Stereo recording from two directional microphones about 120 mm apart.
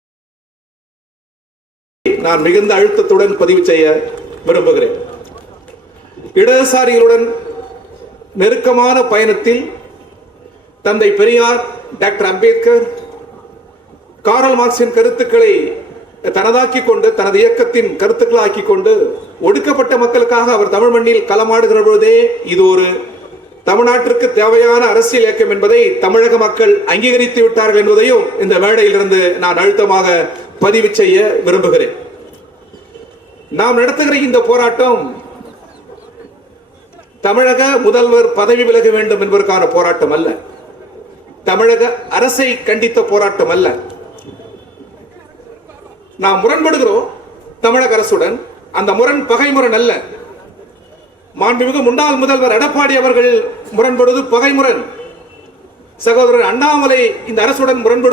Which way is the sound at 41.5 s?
15° left (ahead or behind).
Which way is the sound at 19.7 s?
20° left (ahead or behind).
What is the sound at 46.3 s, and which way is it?
A man's voice, 15° left (ahead or behind).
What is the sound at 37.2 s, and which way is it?
A man's voice, 15° left (ahead or behind).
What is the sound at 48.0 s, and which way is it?
A man's voice, 15° left (ahead or behind).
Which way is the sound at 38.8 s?
15° left (ahead or behind).